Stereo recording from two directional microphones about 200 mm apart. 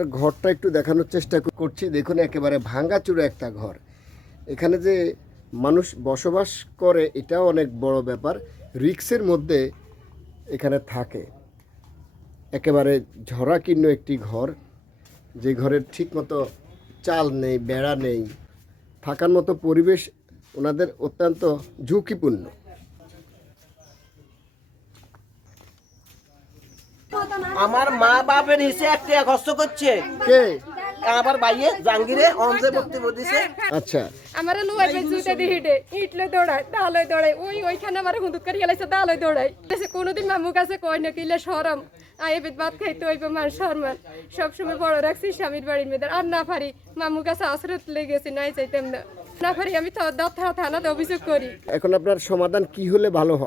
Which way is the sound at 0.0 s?
15° left (ahead or behind).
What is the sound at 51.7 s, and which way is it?
Speech, 10° left (ahead or behind).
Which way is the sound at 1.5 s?
5° right (ahead or behind).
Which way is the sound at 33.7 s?
5° left (ahead or behind).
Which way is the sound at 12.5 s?
5° right (ahead or behind).